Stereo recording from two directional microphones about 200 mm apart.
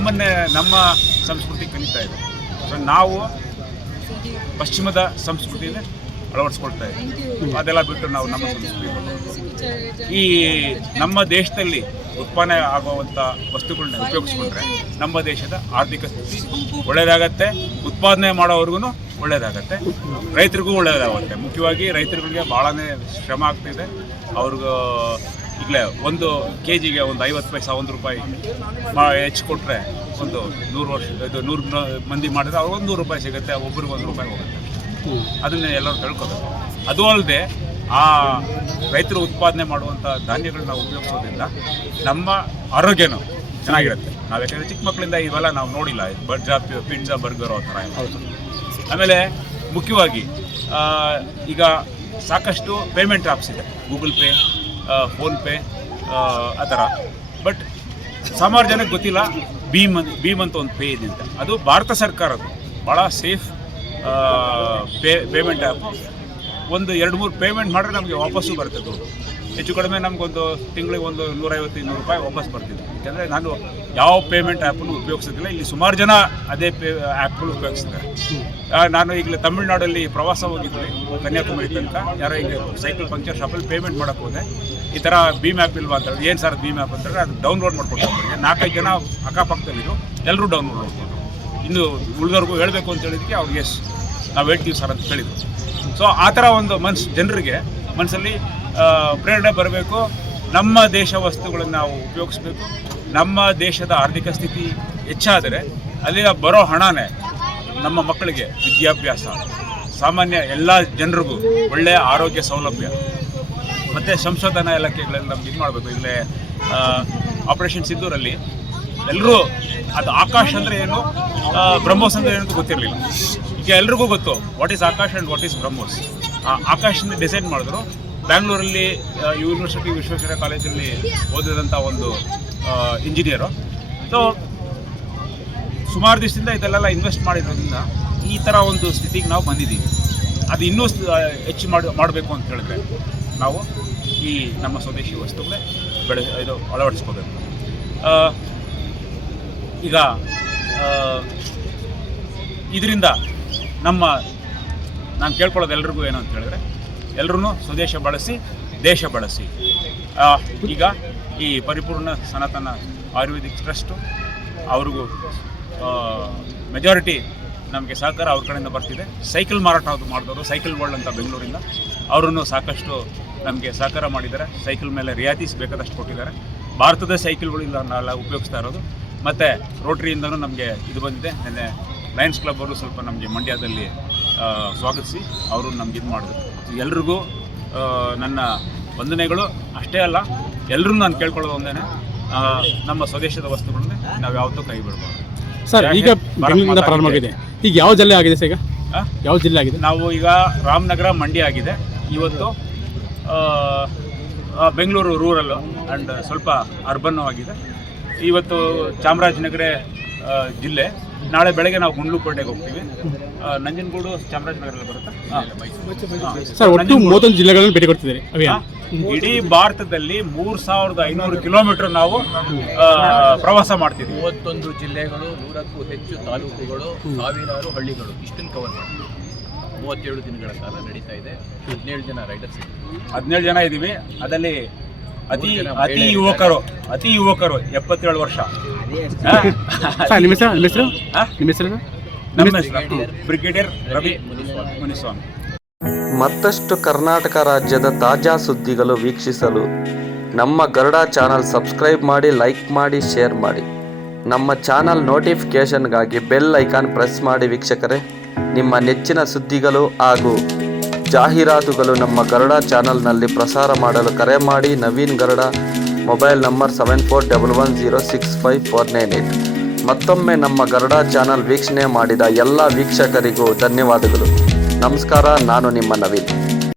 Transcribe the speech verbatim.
ನಮ್ಮನ್ನೇ ನಮ್ಮ ಸಂಸ್ಕೃತಿ ಕಲಿತಾ ಇದೆ. ಸೊ ನಾವು ಪಶ್ಚಿಮದ ಸಂಸ್ಕೃತಿನೇ ಅಳವಡಿಸ್ಕೊಳ್ತಾ ಇದ್ದೀವಿ. ಅದೆಲ್ಲ ಬಿಟ್ಟು ನಾವು ನಮ್ಮ ಸಂಸ್ಕೃತಿ ಈ ನಮ್ಮ ದೇಶದಲ್ಲಿ ಉತ್ಪನ್ನ ಆಗುವಂಥ ವಸ್ತುಗಳನ್ನ ಉಪಯೋಗಿಸ್ಕೊಂಡ್ರೆ ನಮ್ಮ ದೇಶದ ಆರ್ಥಿಕ ಸ್ಥಿತಿ ಒಳ್ಳೆಯದಾಗತ್ತೆ, ಉತ್ಪಾದನೆ ಮಾಡೋವ್ರಿಗೂ ಒಳ್ಳೆಯದಾಗತ್ತೆ, ರೈತರಿಗೂ ಒಳ್ಳೆಯದಾಗುತ್ತೆ. ಮುಖ್ಯವಾಗಿ ರೈತರುಗಳಿಗೆ ಭಾಳನೇ ಶ್ರಮ ಆಗ್ತಿದೆ. ಅವ್ರಿಗೂ ಈಗಲೇ ಒಂದು ಕೆ ಜಿಗೆ ಒಂದು ಐವತ್ತು ಪೈಸಾ ಒಂದು ರೂಪಾಯಿ ಮಾ ಹೆಚ್ಚು ಕೊಟ್ಟರೆ ಒಂದು ನೂರು ವರ್ಷ ಇದು ನೂರು ಮಂದಿ ಮಾಡಿದ್ರೆ ಅವ್ರಿಗೆ ಒಂದು ನೂರು ರೂಪಾಯಿ ಸಿಗುತ್ತೆ, ಒಬ್ರಿಗೆ ಒಂದು ರೂಪಾಯಿ ಹೋಗುತ್ತೆ. ಅದನ್ನೇ ಎಲ್ಲರೂ ತಿಳ್ಕೋಬೇಕು. ಅದು ಅಲ್ಲದೆ ಆ ರೈತರು ಉತ್ಪಾದನೆ ಮಾಡುವಂಥ ಧಾನ್ಯಗಳನ್ನ ಉಪಯೋಗಿಸೋದ್ರಿಂದ ನಮ್ಮ ಆರೋಗ್ಯನೂ ಚೆನ್ನಾಗಿರುತ್ತೆ. ನಾವು ಯಾಕಂದರೆ ಚಿಕ್ಕ ಮಕ್ಕಳಿಂದ ಇವೆಲ್ಲ ನಾವು ನೋಡಿಲ್ಲ, ಬರ್ಜಾ ಪಿಜ್ಜಾ ಬರ್ಗರ್ ಆ ಥರ ಎಲ್ಲ. ಆಮೇಲೆ ಮುಖ್ಯವಾಗಿ ಈಗ ಸಾಕಷ್ಟು ಪೇಮೆಂಟ್ ಆ್ಯಪ್ಸ್ ಇದೆ, ಗೂಗಲ್ ಪೇ, ಫೋನ್ಪೇ ಆ ಥರ. ಬಟ್ ಸುಮಾರು ಜನಕ್ಕೆ ಗೊತ್ತಿಲ್ಲ ಭೀಮ್ ಭೀಮ್ ಅಂತ ಒಂದು ಪೇ ಇದೆ ಅಂತ. ಅದು ಭಾರತ ಸರ್ಕಾರದ್ದು ಭಾಳ ಸೇಫ್ ಪೇ ಪೇಮೆಂಟ್ ಆ್ಯಪು. ಒಂದು ಎರಡು ಮೂರು ಪೇಮೆಂಟ್ ಮಾಡಿದ್ರೆ ನಮಗೆ ವಾಪಸ್ಸು ಬರುತ್ತೆ ದುಡ್ಡು. ಹೆಚ್ಚು ಕಡಿಮೆ ನಮಗೊಂದು ತಿಂಗಳಿಗೆ ಒಂದು ನೂರೈವತ್ತು ಇನ್ನೂರು ರೂಪಾಯಿ ವಾಪಸ್ ಬರ್ತಿದೆ. ಯಾಕೆಂದರೆ ನಾನು ಯಾವ ಪೇಮೆಂಟ್ ಆ್ಯಪನ್ನು ಉಪಯೋಗಿಸೋದಿಲ್ಲ. ಇಲ್ಲಿ ಸುಮಾರು ಜನ ಅದೇ ಪೇ ಆ್ಯಪ್ಗಳು ಉಪಯೋಗಿಸ್ತಾರೆ. ನಾನು ಈಗಲೇ ತಮಿಳ್ನಾಡಲ್ಲಿ ಪ್ರವಾಸ ಹೋಗಿದ್ದೆ, ಕನ್ಯಾಕುಮಾರಿ ತನಕ. ಯಾರೋ ಈಗ ಸೈಕಲ್ ಪಂಕ್ಚರ್ ಶಾಪಲ್ಲಿ ಪೇಮೆಂಟ್ ಮಾಡೋಕ್ಕೆ ಹೋದೆ. ಈ ಥರ ಭೀಮ್ ಆ್ಯಪ್ ಇಲ್ವಾ ಅಂತ ಹೇಳಿ, ಏನು ಸರ್ ಭೀಮ್ ಆ್ಯಪ್ ಅಂತಂದರೆ ಅದು ಡೌನ್ಲೋಡ್ ಮಾಡ್ಕೊಳ್ತಾರೆ. ನಾಲ್ಕೈದು ಜನ ಅಕ್ಕಪಕ್ಕದಲ್ಲಿದ್ದು ಎಲ್ಲರೂ ಡೌನ್ಲೋಡ್ ಮಾಡ್ಕೊಂಡು ಇನ್ನು ಉಳಿದವ್ರಿಗೂ ಹೇಳಬೇಕು ಅಂತ ಹೇಳಿದಕ್ಕೆ ಅವ್ರಿಗೆ ಎಸ್ ನಾವು ಹೇಳ್ತೀವಿ ಸರ್ ಅಂತ ಹೇಳಿದ್ರು. ಸೊ ಆ ಥರ ಒಂದು ಮನ್ಸು ಜನರಿಗೆ ಮನಸ್ಸಲ್ಲಿ ಪ್ರೇರಣೆ ಬರಬೇಕು. ನಮ್ಮ ದೇಶ ವಸ್ತುಗಳನ್ನು ನಾವು ಉಪಯೋಗಿಸ್ಬೇಕು. ನಮ್ಮ ದೇಶದ ಆರ್ಥಿಕ ಸ್ಥಿತಿ ಹೆಚ್ಚಾದರೆ ಅಲ್ಲಿನ ಬರೋ ಹಣನೇ ನಮ್ಮ ಮಕ್ಕಳಿಗೆ ವಿದ್ಯಾಭ್ಯಾಸ, ಸಾಮಾನ್ಯ ಎಲ್ಲ ಜನರಿಗೂ ಒಳ್ಳೆಯ ಆರೋಗ್ಯ ಸೌಲಭ್ಯ ಮತ್ತು ಸಂಶೋಧನಾ ಇಲಾಖೆಗಳಲ್ಲಿ ನಮ್ಗೆ ಇದು ಮಾಡಬೇಕು. ಇಲ್ಲೇ ಆಪರೇಷನ್ ಸಿಂಧೂರಲ್ಲಿ ಎಲ್ಲರೂ ಅದು ಆಕಾಶ ಅಂದರೆ ಏನು, ಬ್ರಹ್ಮೋಸ್ ಅಂದರೆ ಏನು ಗೊತ್ತಿರಲಿಲ್ಲ. ಈಗ ಎಲ್ರಿಗೂ ಗೊತ್ತು what is Akash and what is BrahMos. ಆ ಆಕಾಶನ ಡಿಸೈನ್ ಮಾಡಿದ್ರು. ಬ್ಯಾಂಗ್ಳೂರಲ್ಲಿ ಯೂನಿವರ್ಸಿಟಿ ವಿಶ್ವೇಶ್ವರಯ್ಯ ಕಾಲೇಜಲ್ಲಿ ಓದಿದಂಥ ಒಂದು ಇಂಜಿನಿಯರು. ಸೊ ಸುಮಾರು ದಿವಸದಿಂದ ಇದೆಲ್ಲ ಇನ್ವೆಸ್ಟ್ ಮಾಡಿರೋದ್ರಿಂದ ಈ ಥರ ಒಂದು ಸ್ಥಿತಿಗೆ ನಾವು ಬಂದಿದ್ದೀವಿ. ಅದು ಇನ್ನೂ ಹೆಚ್ಚು ಮಾಡಿ ಮಾಡಬೇಕು ಅಂತ ಹೇಳಿದ್ರೆ ನಾವು ಈ ನಮ್ಮ ಸ್ವದೇಶಿ ವಸ್ತುಗಳೇ ಬೆಳೆ ಇದು ಅಳವಡಿಸ್ಕೋಬೇಕು. ಈಗ ಇದರಿಂದ ನಮ್ಮ ನಾನು ಕೇಳ್ಕೊಳ್ಳೋದು ಎಲ್ರಿಗೂ ಏನು ಅಂತ ಹೇಳಿದ್ರೆ, ಎಲ್ಲರೂ ಸ್ವದೇಶ ಬಳಸಿ ದೇಶ ಬಳಸಿ. ಈಗ ಈ ಪರಿಪೂರ್ಣ ಸನಾತನ ಆಯುರ್ವೇದಿಕ್ ಟ್ರಸ್ಟು ಅವ್ರಿಗೂ ಮೆಜಾರಿಟಿ ನಮಗೆ ಸಹಕಾರ ಅವ್ರ ಕಡೆಯಿಂದ ಬರ್ತಿದೆ. ಸೈಕಲ್ ಮಾರಾಟ ಅದು ಮಾಡಿದವರು ಸೈಕಲ್ ವರ್ಲ್ಡ್ ಅಂತ ಬೆಂಗಳೂರಿಂದ, ಅವರನ್ನು ಸಾಕಷ್ಟು ನಮಗೆ ಸಹಕಾರ ಮಾಡಿದ್ದಾರೆ. ಸೈಕಲ್ ಮೇಲೆ ರಿಯಾಯಿತಿ ಬೇಕಾದಷ್ಟು ಕೊಟ್ಟಿದ್ದಾರೆ. ಭಾರತದ ಸೈಕಲ್ಗಳಿಂದ ನಾವೆಲ್ಲ ಉಪಯೋಗಿಸ್ತಾ ಇರೋದು. ಮತ್ತು ರೋಟ್ರಿಯಿಂದನೂ ನಮಗೆ ಇದು ಬಂದಿದೆ. ನೆನ್ನೆ ಲಯನ್ಸ್ ಕ್ಲಬ್ ಅವರು ಸ್ವಲ್ಪ ನಮಗೆ ಮಂಡ್ಯದಲ್ಲಿ ಸ್ವಾಗತಿಸಿ ಅವರು ನಮ್ಗೆ ಇದು ಮಾಡಿದ್ರು. ಎಲ್ರಿಗೂ ನನ್ನ ವಂದನೆಗಳು. ಅಷ್ಟೇ ಅಲ್ಲ, ಎಲ್ಲರೂ ನಾನು ಕೇಳ್ಕೊಳ್ಳೋದು ಒಂದೇ, ನಮ್ಮ ಸ್ವದೇಶದ ವಸ್ತುಗಳನ್ನೇ ನಾವು ಯಾವತ್ತೂ ಕೈ ಬಿಡಬಾರ್ದು. ಸರ್ ಈಗ ಬೆಂಗಳೂರಿಂದ ಪ್ರಾರಂಭ ಆಗಿದೆ. ಈಗ ಯಾವ ಜಿಲ್ಲೆ ಆಗಿದೆ ಸರ್? ಈಗ ಯಾವ ಜಿಲ್ಲೆ ಆಗಿದೆ? ನಾವು ಈಗ ರಾಮನಗರ, ಮಂಡ್ಯ ಆಗಿದೆ ಇವತ್ತು. ಬೆಂಗಳೂರು ರೂರಲ್ಲು ಆ್ಯಂಡ್ ಸ್ವಲ್ಪ ಅರ್ಬನ್ನು ಆಗಿದೆ ಇವತ್ತು. ಚಾಮರಾಜನಗರ ಜಿಲ್ಲೆ. ನಾಳೆ ಬೆಳಗ್ಗೆ ನಾವು ಗುಂಡ್ಲುಪೇಟೆಗೆ ಹೋಗ್ತೀವಿ. ನಂಜನಗೂಡು ಚಾಮರಾಜನಗರಲ್ಲಿ ಬರುತ್ತೆ. ಮೂವತ್ತೊಂದು ಜಿಲ್ಲೆಗಳನ್ನು ಭೇಟಿ ಕೊಡ್ತಿದ್ದೀರಿ. ಇಡೀ ಭಾರತದಲ್ಲಿ ಮೂರು ಸಾವಿರದ ಐನೂರು ಕಿಲೋಮೀಟರ್ ನಾವು ಪ್ರವಾಸ ಮಾಡ್ತಿದ್ದೀವಿ. ಮೂವತ್ತೊಂದು ಜಿಲ್ಲೆಗಳು, ನೂರಕ್ಕೂ ಹೆಚ್ಚು ತಾಲೂಕುಗಳು, ಸಾವಿರಾರು ಹಳ್ಳಿಗಳು, ಇಷ್ಟನ್ನು ಕವರ್ ಮಾಡ್ತೀವಿ. ಮೂವತ್ತೇಳು ದಿನಗಳ ಕಾಲ ನಡೀತಾ ಇದೆ. ಹದಿನೇಳು ಜನ ರೈಡರ್ಸ್ ಹದಿನೇಳು ಜನ ಇದ್ದೀವಿ. ಅದರಲ್ಲಿ ಅತಿ ಅತಿ ಯುವಕರು ಅತಿ ಯುವಕರು ಎಪ್ಪತ್ತೇಳು ವರ್ಷ. ಬ್ರಿಗೇಡಿಯರ್ ರವಿ ಮುನಿಸ್ವಾಮಿ. ಮತ್ತಷ್ಟು ಕರ್ನಾಟಕ ರಾಜ್ಯದ ತಾಜಾ ಸುದ್ದಿಗಳು ವೀಕ್ಷಿಸಲು ನಮ್ಮ ಗರುಡ ಚಾನಲ್ ಸಬ್ಸ್ಕ್ರೈಬ್ ಮಾಡಿ, ಲೈಕ್ ಮಾಡಿ, ಶೇರ್ ಮಾಡಿ. ನಮ್ಮ ಚಾನಲ್ ನೋಟಿಫಿಕೇಷನ್ಗಾಗಿ ಬೆಲ್ ಐಕಾನ್ ಪ್ರೆಸ್ ಮಾಡಿ. ವೀಕ್ಷಕರೇ, ನಿಮ್ಮ ನೆಚ್ಚಿನ ಸುದ್ದಿಗಳು ಹಾಗೂ ಜಾಹೀರಾತುಗಳು ನಮ್ಮ ಗರುಡ ಚಾನಲ್ನಲ್ಲಿ ಪ್ರಸಾರ ಮಾಡಲು ಕರೆ ಮಾಡಿ. Naveen Garuda, mobile number seven four double one zero six five four nine eight. ಮತ್ತೊಮ್ಮೆ ನಮ್ಮ ಗರುಡ ಚಾನಲ್ ವೀಕ್ಷಣೆ ಮಾಡಿದ ಎಲ್ಲ ವೀಕ್ಷಕರಿಗೂ ಧನ್ಯವಾದಗಳು. ನಮಸ್ಕಾರ. ನಾನು ನಿಮ್ಮ ನವೀನ್.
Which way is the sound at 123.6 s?
Centre (ahead or behind).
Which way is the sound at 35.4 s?
5° right (ahead or behind).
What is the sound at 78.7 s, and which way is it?
A man's voice, centre (ahead or behind).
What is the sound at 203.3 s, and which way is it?
Speech, 5° left (ahead or behind).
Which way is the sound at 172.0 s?
Centre (ahead or behind).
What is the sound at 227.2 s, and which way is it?
Speech, 5° right (ahead or behind).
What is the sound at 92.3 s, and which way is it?
A man's voice, centre (ahead or behind).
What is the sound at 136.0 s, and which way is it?
Speech, centre (ahead or behind).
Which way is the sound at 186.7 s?
Centre (ahead or behind).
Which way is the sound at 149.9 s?
Centre (ahead or behind).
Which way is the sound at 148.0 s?
Centre (ahead or behind).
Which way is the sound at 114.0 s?
Centre (ahead or behind).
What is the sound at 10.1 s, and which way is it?
A man's voice, 5° left (ahead or behind).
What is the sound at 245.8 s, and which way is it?
Speech, centre (ahead or behind).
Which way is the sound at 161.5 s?
Centre (ahead or behind).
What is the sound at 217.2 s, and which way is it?
A man's voice, 35° left (ahead or behind).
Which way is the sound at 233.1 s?
10° left (ahead or behind).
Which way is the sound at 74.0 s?
5° right (ahead or behind).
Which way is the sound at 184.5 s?
Centre (ahead or behind).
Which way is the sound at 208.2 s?
5° left (ahead or behind).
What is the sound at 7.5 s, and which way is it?
A man's voice, centre (ahead or behind).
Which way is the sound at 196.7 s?
25° left (ahead or behind).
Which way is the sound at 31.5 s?
Centre (ahead or behind).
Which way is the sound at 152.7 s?
5° left (ahead or behind).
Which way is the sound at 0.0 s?
Centre (ahead or behind).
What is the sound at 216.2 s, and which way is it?
Speech, 10° left (ahead or behind).